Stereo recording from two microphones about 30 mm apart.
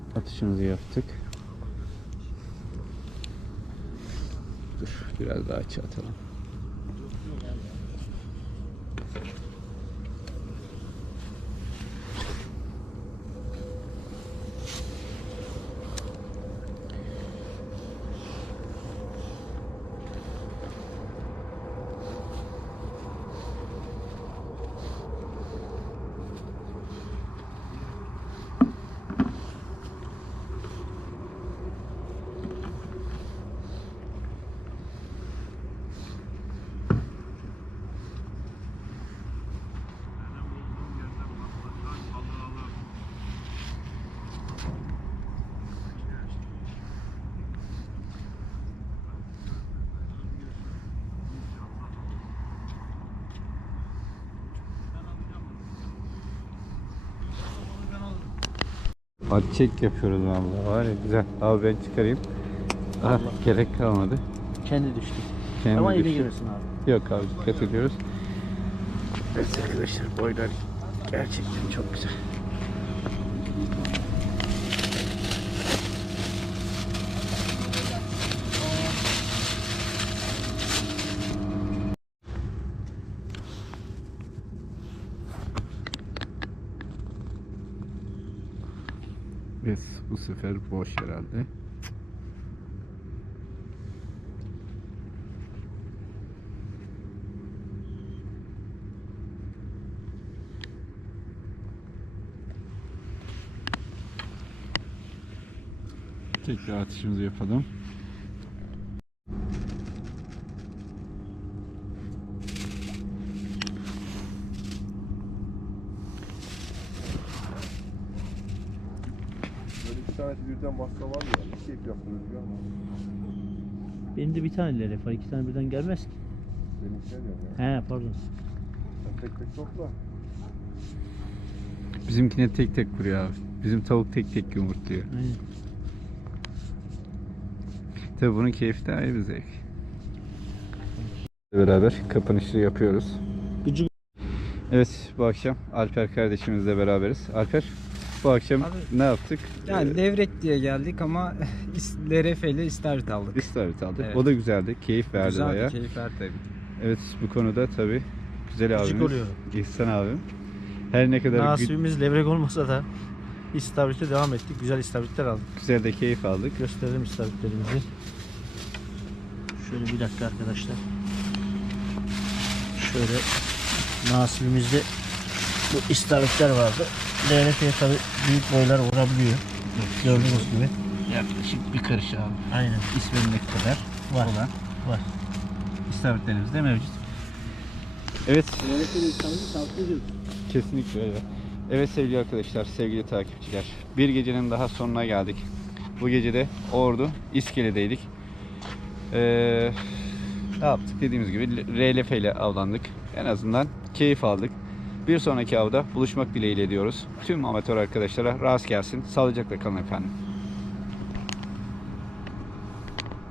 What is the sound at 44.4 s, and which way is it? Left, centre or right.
Vehicle, right.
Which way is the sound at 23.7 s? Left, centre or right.
Right.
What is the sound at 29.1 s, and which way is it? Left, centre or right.
Vehicle, left.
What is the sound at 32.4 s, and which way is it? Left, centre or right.
Vehicle, left.